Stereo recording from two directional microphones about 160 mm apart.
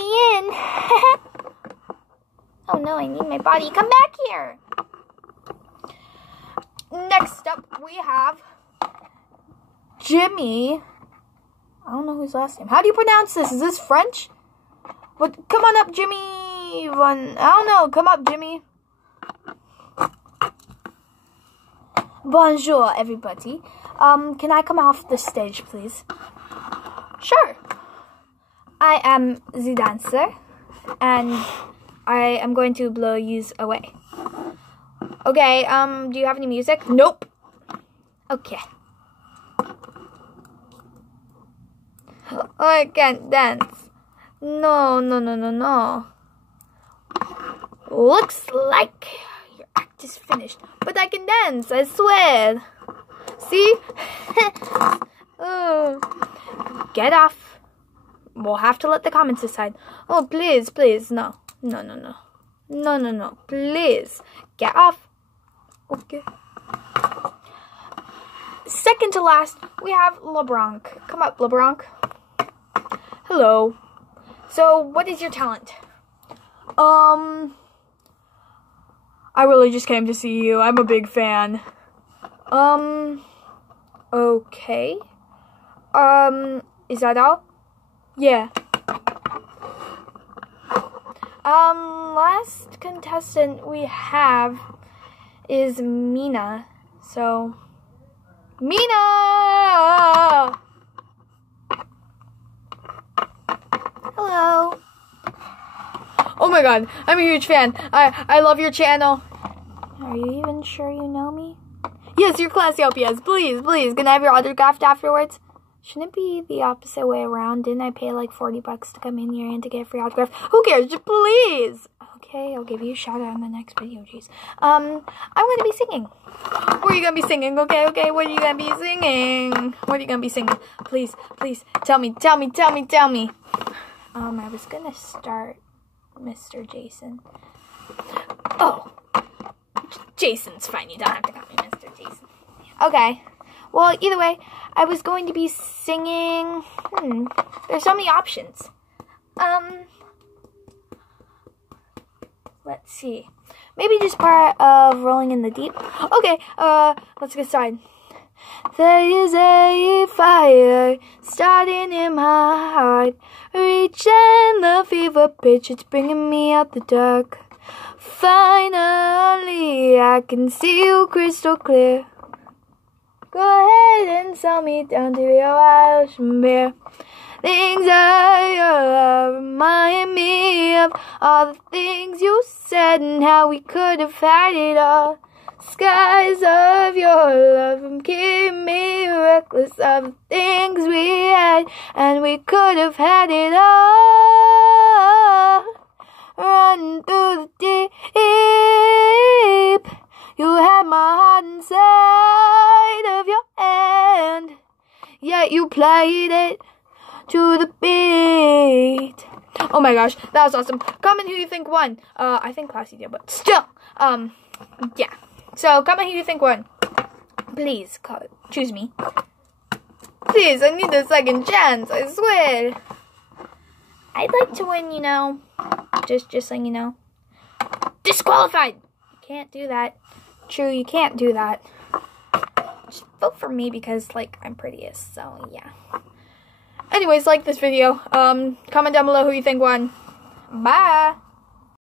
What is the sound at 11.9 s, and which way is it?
A woman's voice, 20° left (ahead or behind).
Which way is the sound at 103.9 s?
Centre (ahead or behind).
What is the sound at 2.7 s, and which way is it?
A woman's voice, centre (ahead or behind).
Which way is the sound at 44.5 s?
5° right (ahead or behind).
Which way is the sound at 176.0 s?
10° right (ahead or behind).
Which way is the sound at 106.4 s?
5° right (ahead or behind).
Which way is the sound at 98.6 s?
5° right (ahead or behind).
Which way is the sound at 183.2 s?
Centre (ahead or behind).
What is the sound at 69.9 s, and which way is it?
A child's voice, centre (ahead or behind).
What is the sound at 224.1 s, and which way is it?
A woman's voice, 5° right (ahead or behind).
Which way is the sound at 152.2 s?
Centre (ahead or behind).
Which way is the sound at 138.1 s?
Centre (ahead or behind).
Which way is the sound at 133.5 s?
10° right (ahead or behind).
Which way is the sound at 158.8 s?
15° left (ahead or behind).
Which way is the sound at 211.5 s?
Centre (ahead or behind).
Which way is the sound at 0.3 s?
10° left (ahead or behind).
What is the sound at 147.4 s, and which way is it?
Speech, 30° right (ahead or behind).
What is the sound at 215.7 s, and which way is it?
Speech, 5° right (ahead or behind).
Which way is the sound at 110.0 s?
10° left (ahead or behind).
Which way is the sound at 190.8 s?
5° right (ahead or behind).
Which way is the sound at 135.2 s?
5° right (ahead or behind).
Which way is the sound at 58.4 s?
Centre (ahead or behind).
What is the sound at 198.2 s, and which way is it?
Humming, 5° left (ahead or behind).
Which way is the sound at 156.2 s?
5° left (ahead or behind).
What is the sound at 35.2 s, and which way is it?
A woman's voice, centre (ahead or behind).